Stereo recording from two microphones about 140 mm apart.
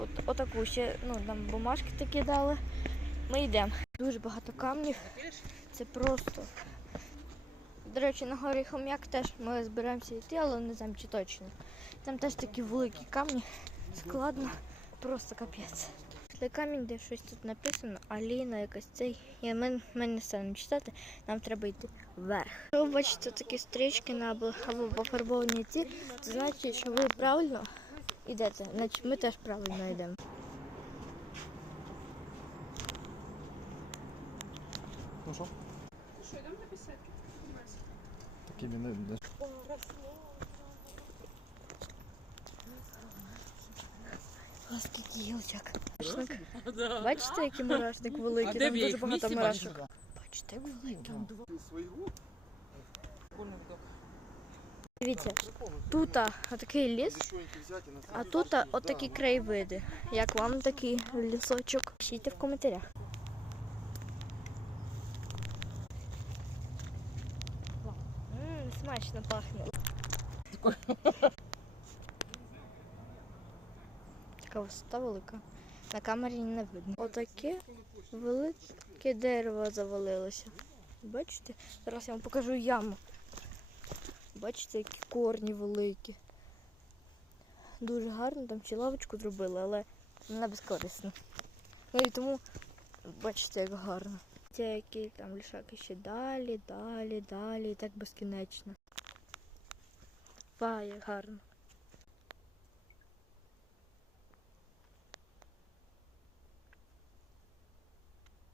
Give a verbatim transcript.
От, отаку ще, ну, там бумажки такі дали. Ми йдемо. Дуже багато камнів. Це просто. До речі, на горі Хом'як теж ми збираємося йти, але не знаю, чи точно. Там теж такі великі камні. Складно. Просто капець. Це камінь, де щось тут написано, Аліна якась цей. Я, ми, ми не станемо читати, нам треба йти вверх. Якщо ви бачите такі стрічки на або пофарбовані ці, це значить, що ви правильно йдете. Значить, ми теж правильно йдемо. Ну що? Ну що, йдемо написати? Такими не йдеш. Скільки гілочок. Бачите, який мурашник великий? Там дуже багато мурашок. Бачите, як великий. Дивіться, тут отакий ліс, а тут отакі краєвиди. Як вам такий лісочок? Пишіть в коментарях. Ммм, смачно пахне. Така висота велика. На камері не видно. Отаке велике дерево завалилося. Бачите? Зараз я вам покажу яму. Бачите, які корні великі. Дуже гарно, там ще лавочку зробили, але вона безкорисна. Ну і тому, бачите, як гарно. Це які там лішаки ще далі, далі, далі і так безкінечно. Ва, як гарно.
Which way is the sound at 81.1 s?
15° left (ahead or behind).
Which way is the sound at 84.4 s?
10° left (ahead or behind).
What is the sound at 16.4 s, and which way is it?
Speech, 10° left (ahead or behind).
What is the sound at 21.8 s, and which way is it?
Speech, 10° left (ahead or behind).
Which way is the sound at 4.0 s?
5° left (ahead or behind).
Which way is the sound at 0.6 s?
15° left (ahead or behind).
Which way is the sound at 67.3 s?
55° right (ahead or behind).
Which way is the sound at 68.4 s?
10° left (ahead or behind).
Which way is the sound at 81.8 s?
Centre (ahead or behind).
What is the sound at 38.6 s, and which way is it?
Speech, 30° left (ahead or behind).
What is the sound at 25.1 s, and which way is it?
Speech, 20° left (ahead or behind).